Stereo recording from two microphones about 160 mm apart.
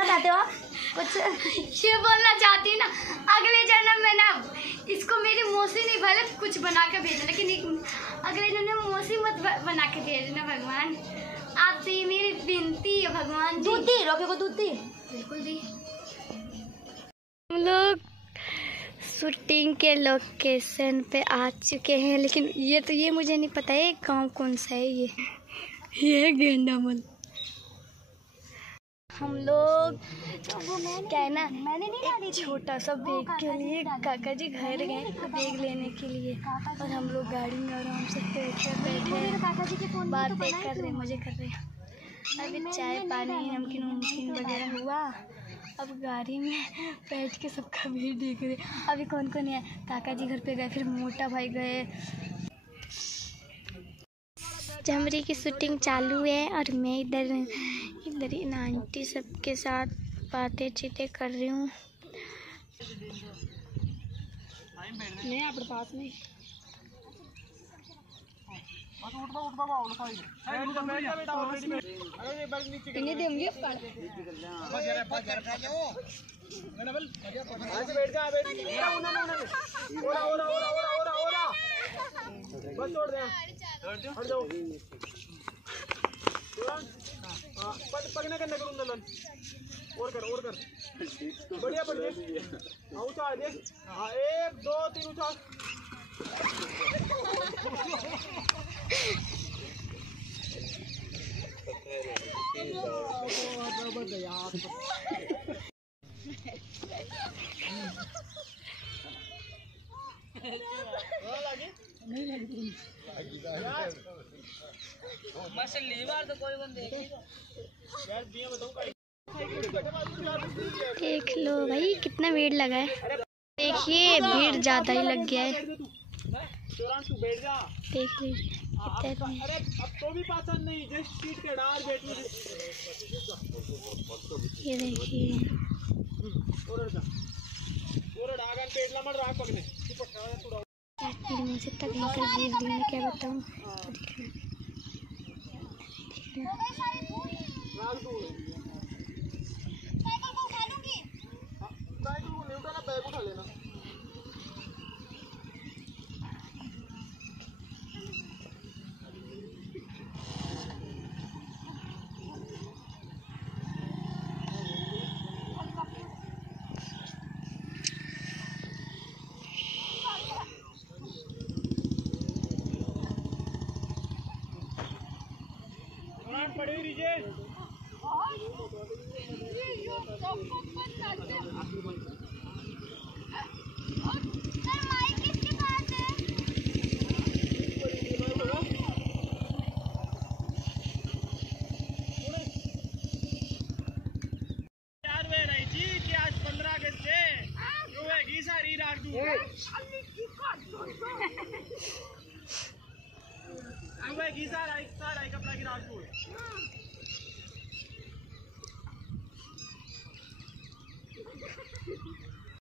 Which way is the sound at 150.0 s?
45° left (ahead or behind).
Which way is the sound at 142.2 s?
25° left (ahead or behind).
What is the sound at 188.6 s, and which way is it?
Vehicle, 55° left (ahead or behind).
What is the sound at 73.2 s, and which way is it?
A woman's voice, 60° left (ahead or behind).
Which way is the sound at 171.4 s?
55° left (ahead or behind).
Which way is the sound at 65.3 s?
40° left (ahead or behind).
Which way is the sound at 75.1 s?
80° left.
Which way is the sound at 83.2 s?
90° left.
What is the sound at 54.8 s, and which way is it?
A woman's voice, centre (ahead or behind).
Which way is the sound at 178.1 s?
25° right (ahead or behind).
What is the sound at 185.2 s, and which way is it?
Vehicle, 70° left (ahead or behind).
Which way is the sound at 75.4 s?
90° left.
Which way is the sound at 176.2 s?
45° right (ahead or behind).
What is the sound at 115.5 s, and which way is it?
A man's voice, 75° left (ahead or behind).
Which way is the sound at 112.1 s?
45° right (ahead or behind).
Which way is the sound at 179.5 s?
20° right (ahead or behind).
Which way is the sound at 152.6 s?
25° right (ahead or behind).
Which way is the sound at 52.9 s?
20° right (ahead or behind).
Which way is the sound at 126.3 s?
40° left (ahead or behind).